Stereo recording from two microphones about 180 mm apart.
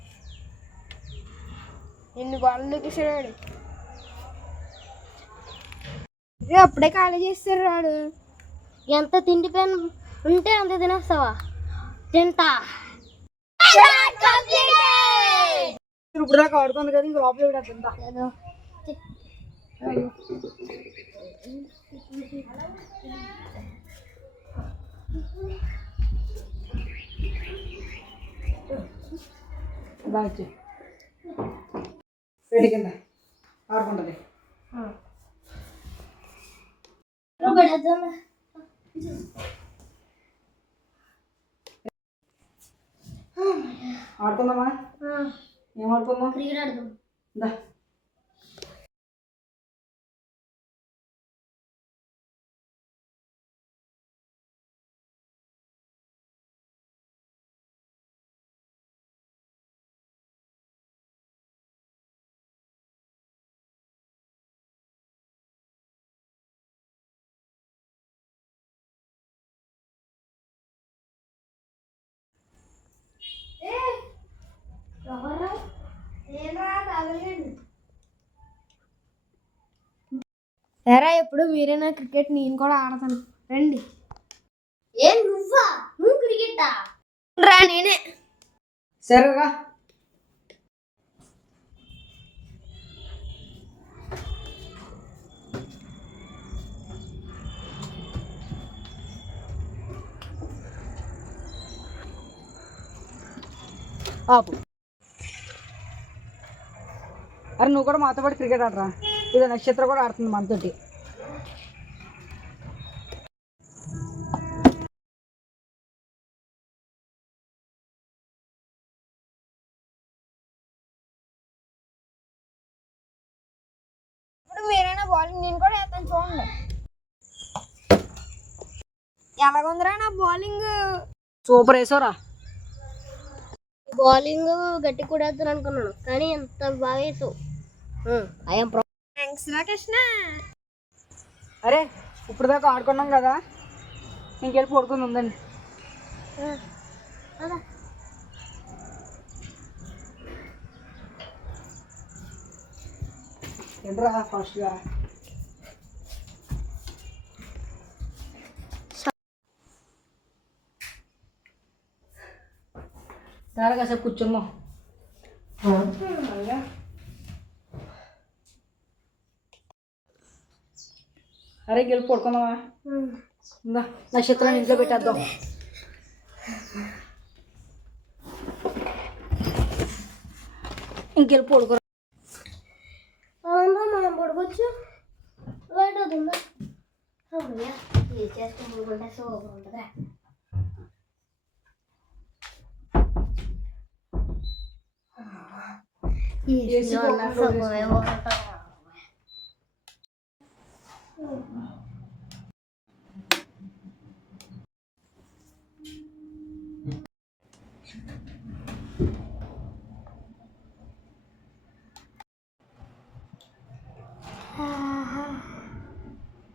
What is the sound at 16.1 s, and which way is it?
Speech, centre (ahead or behind).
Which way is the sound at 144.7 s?
5° right (ahead or behind).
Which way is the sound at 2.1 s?
5° left (ahead or behind).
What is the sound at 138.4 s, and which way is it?
Speech, 30° right (ahead or behind).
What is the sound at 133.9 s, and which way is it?
Speech, centre (ahead or behind).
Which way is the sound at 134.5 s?
20° right (ahead or behind).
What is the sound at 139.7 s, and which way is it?
A woman's voice, 35° right (ahead or behind).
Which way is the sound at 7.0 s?
10° left (ahead or behind).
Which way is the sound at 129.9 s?
5° right (ahead or behind).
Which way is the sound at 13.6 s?
Centre (ahead or behind).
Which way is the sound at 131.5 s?
Centre (ahead or behind).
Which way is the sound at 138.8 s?
Centre (ahead or behind).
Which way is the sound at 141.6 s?
10° left (ahead or behind).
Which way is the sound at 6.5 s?
Centre (ahead or behind).